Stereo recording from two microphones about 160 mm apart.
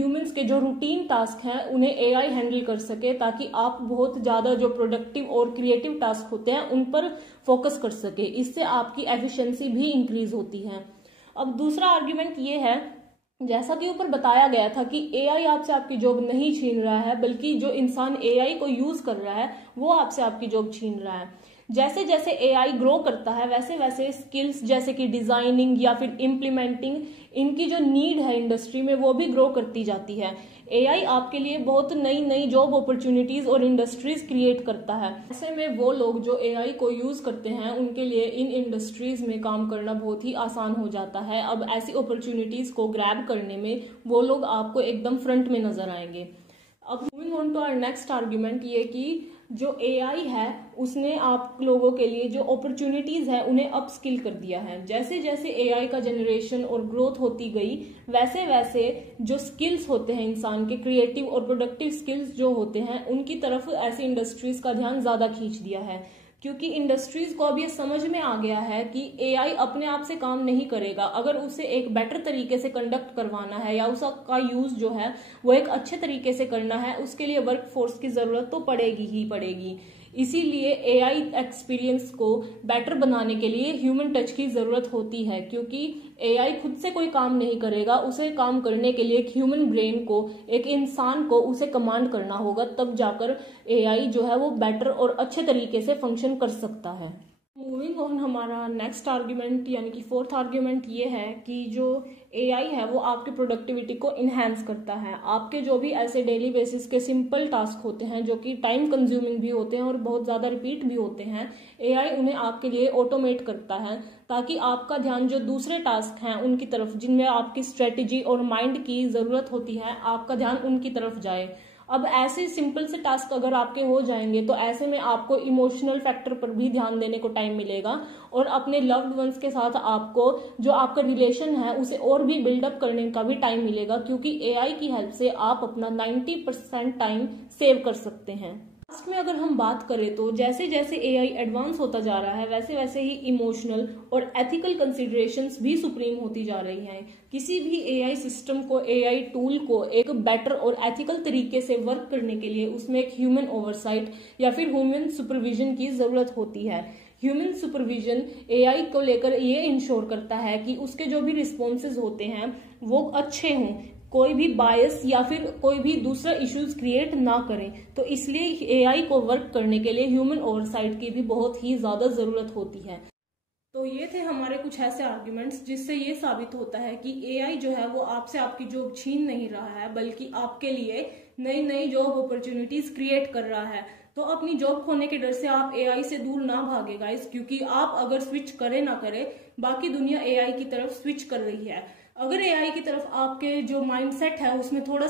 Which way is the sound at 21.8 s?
50° right (ahead or behind).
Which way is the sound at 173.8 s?
70° right (ahead or behind).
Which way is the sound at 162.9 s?
55° right (ahead or behind).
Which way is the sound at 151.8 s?
45° right (ahead or behind).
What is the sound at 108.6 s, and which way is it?
A woman's voice, 35° right (ahead or behind).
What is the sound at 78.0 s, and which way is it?
A woman's voice, 50° right (ahead or behind).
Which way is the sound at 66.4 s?
45° right (ahead or behind).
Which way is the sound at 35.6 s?
30° right (ahead or behind).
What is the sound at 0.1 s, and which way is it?
A woman's voice, 30° right (ahead or behind).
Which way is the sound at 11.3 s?
45° right (ahead or behind).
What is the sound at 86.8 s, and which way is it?
A woman's voice, 35° right (ahead or behind).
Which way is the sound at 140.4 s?
50° right (ahead or behind).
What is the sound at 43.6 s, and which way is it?
A woman's voice, 35° right (ahead or behind).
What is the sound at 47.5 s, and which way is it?
A woman's voice, 35° right (ahead or behind).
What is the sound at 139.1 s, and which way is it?
A woman's voice, 35° right (ahead or behind).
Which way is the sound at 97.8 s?
35° right (ahead or behind).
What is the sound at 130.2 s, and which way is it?
A woman's voice, 30° right (ahead or behind).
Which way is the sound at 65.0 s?
35° right (ahead or behind).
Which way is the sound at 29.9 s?
50° right (ahead or behind).